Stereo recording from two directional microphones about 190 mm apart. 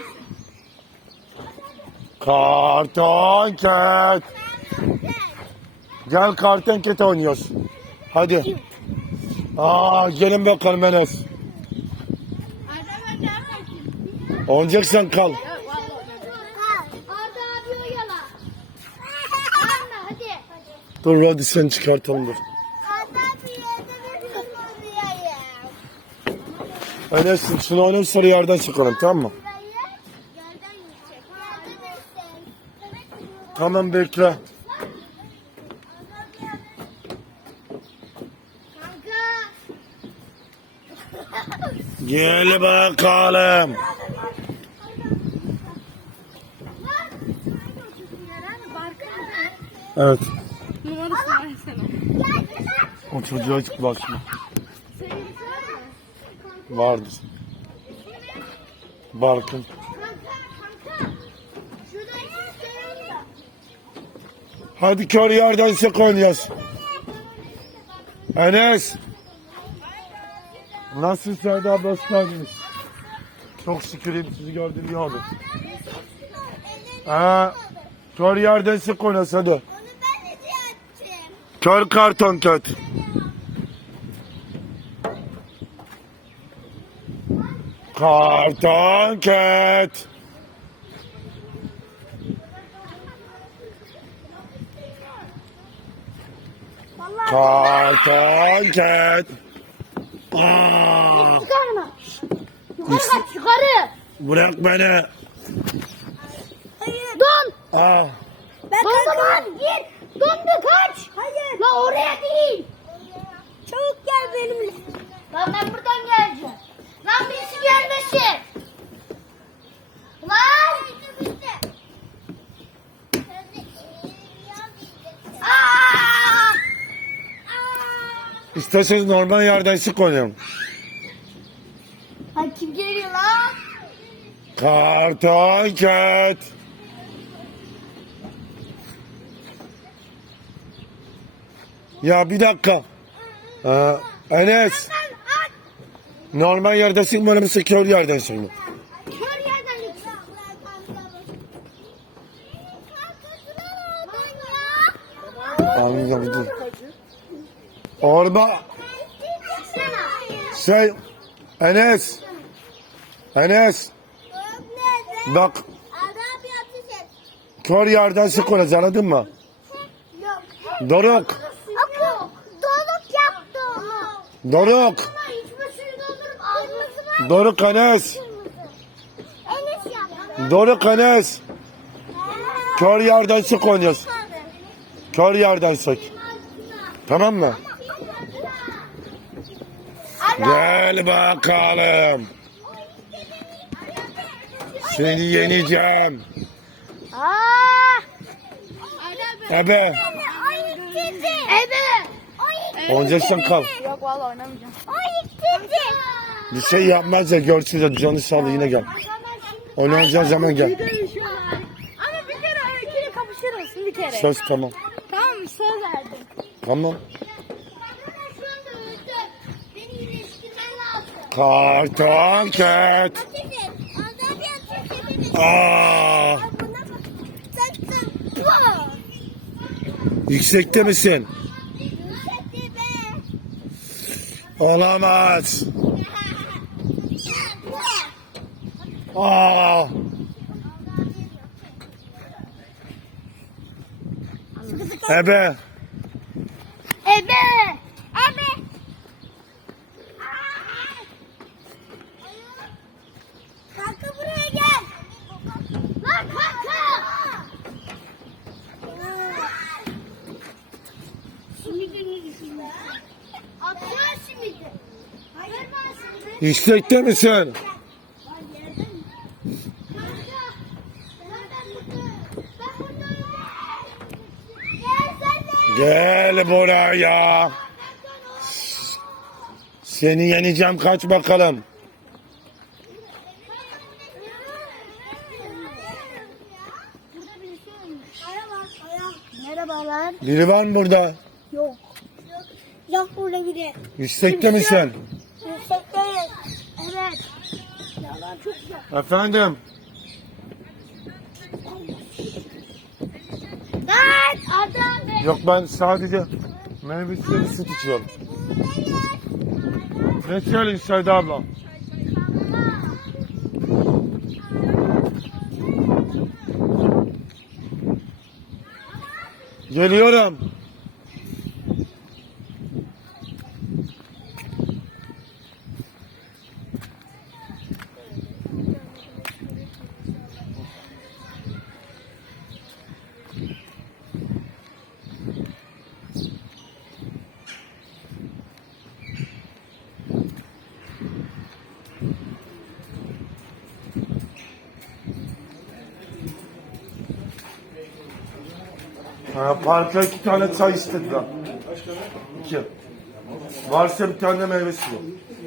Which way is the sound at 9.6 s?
30° right (ahead or behind).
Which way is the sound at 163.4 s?
55° right (ahead or behind).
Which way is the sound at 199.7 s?
65° right (ahead or behind).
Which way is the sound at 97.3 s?
30° right (ahead or behind).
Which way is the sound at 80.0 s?
60° right (ahead or behind).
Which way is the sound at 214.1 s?
45° right (ahead or behind).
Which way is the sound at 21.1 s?
55° right (ahead or behind).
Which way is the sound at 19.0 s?
15° left (ahead or behind).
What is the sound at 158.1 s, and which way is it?
Speech, 45° right (ahead or behind).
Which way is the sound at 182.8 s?
40° right (ahead or behind).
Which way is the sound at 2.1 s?
30° right (ahead or behind).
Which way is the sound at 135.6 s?
65° right (ahead or behind).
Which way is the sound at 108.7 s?
40° right (ahead or behind).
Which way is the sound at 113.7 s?
35° right (ahead or behind).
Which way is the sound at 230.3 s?
65° right (ahead or behind).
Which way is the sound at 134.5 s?
65° right (ahead or behind).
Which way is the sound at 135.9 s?
45° right (ahead or behind).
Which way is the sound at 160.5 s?
55° right (ahead or behind).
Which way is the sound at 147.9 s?
65° right (ahead or behind).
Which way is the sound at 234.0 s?
75° right (ahead or behind).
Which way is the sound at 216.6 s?
50° right (ahead or behind).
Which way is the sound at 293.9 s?
55° right (ahead or behind).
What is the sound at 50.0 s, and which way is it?
Speech, 25° right (ahead or behind).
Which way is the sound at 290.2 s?
55° right (ahead or behind).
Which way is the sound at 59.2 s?
40° right (ahead or behind).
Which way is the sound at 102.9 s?
5° left (ahead or behind).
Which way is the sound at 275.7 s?
55° right (ahead or behind).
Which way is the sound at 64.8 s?
45° right (ahead or behind).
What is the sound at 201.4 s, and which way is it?
Speech, 5° left (ahead or behind).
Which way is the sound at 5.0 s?
65° right (ahead or behind).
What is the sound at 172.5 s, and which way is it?
Child singing, 20° left (ahead or behind).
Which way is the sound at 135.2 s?
45° right (ahead or behind).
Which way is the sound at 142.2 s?
65° right (ahead or behind).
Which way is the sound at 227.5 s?
50° right (ahead or behind).